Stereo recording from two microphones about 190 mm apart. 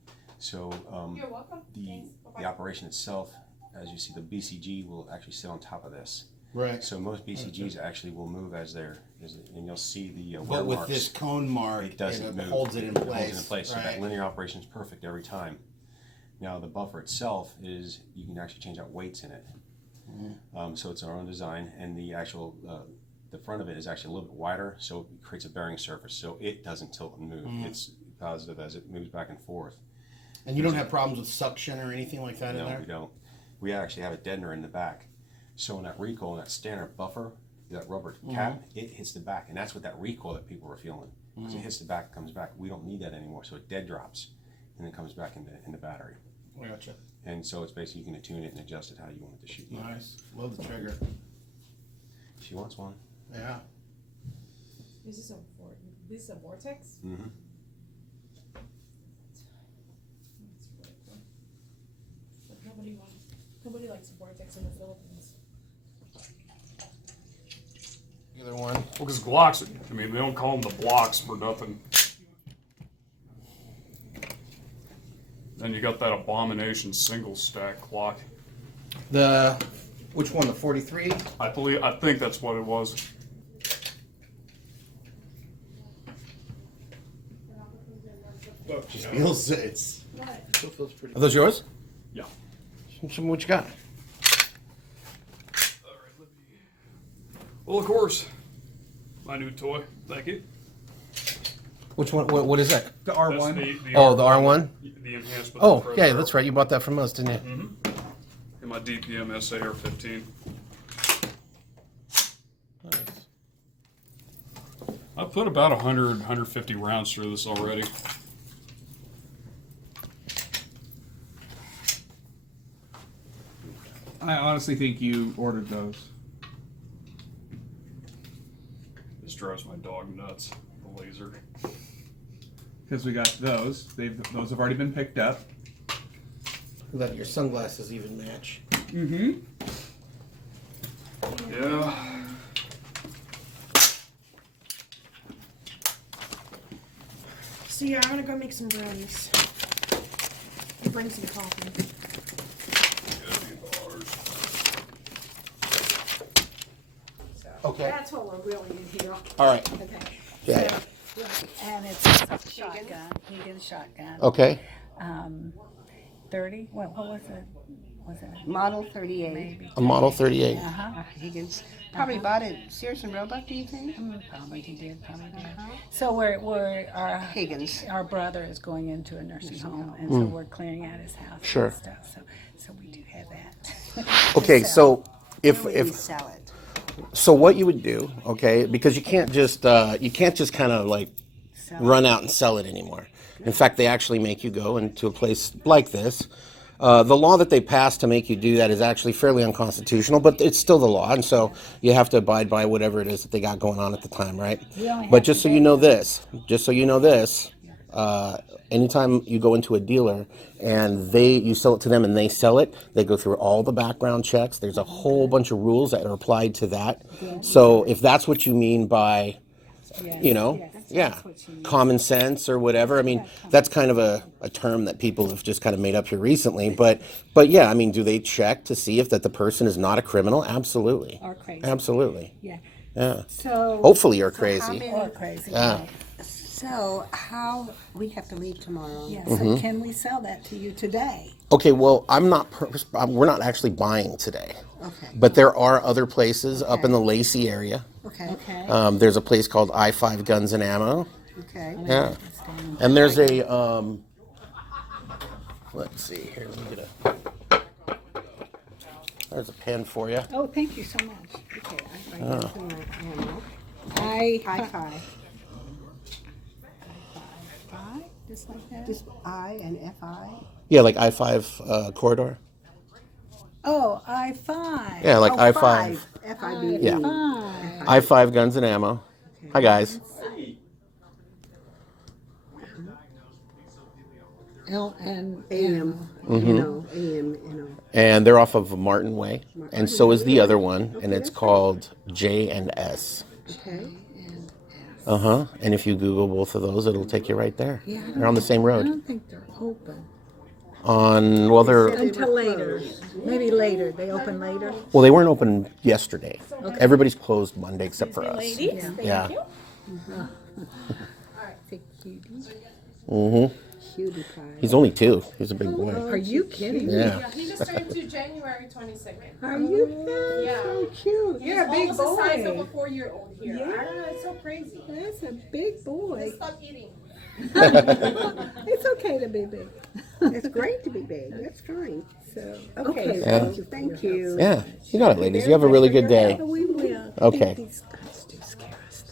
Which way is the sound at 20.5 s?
Centre (ahead or behind).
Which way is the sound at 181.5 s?
5° left (ahead or behind).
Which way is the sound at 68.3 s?
25° left (ahead or behind).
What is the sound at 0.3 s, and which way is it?
Speech, centre (ahead or behind).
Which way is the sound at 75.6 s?
15° left (ahead or behind).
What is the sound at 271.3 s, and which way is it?
A woman's voice, 10° right (ahead or behind).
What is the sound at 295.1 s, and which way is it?
Speech, 10° right (ahead or behind).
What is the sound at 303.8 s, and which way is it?
Speech, 15° right (ahead or behind).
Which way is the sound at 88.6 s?
45° right (ahead or behind).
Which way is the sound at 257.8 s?
20° left (ahead or behind).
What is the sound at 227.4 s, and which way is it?
Speech, 10° right (ahead or behind).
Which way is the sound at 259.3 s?
20° right (ahead or behind).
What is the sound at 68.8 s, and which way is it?
Speech, 20° left (ahead or behind).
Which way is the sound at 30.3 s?
40° right (ahead or behind).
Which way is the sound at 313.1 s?
40° right (ahead or behind).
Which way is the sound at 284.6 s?
25° right (ahead or behind).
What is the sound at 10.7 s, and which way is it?
Speech, 40° right (ahead or behind).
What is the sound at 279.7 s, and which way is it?
A woman's voice, 15° right (ahead or behind).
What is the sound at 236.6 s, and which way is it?
Speech, 15° left (ahead or behind).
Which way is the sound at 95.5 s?
15° right (ahead or behind).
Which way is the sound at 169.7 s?
5° left (ahead or behind).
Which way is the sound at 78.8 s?
45° right (ahead or behind).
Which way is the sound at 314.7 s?
15° right (ahead or behind).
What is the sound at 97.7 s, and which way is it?
Speech, 10° right (ahead or behind).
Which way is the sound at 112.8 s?
35° right (ahead or behind).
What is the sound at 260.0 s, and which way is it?
Speech, centre (ahead or behind).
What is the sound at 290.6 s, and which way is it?
A woman's voice, 10° right (ahead or behind).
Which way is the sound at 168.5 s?
25° left (ahead or behind).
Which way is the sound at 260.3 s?
15° right (ahead or behind).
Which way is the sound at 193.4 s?
10° right (ahead or behind).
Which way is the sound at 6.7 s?
Centre (ahead or behind).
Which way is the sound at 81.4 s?
20° left (ahead or behind).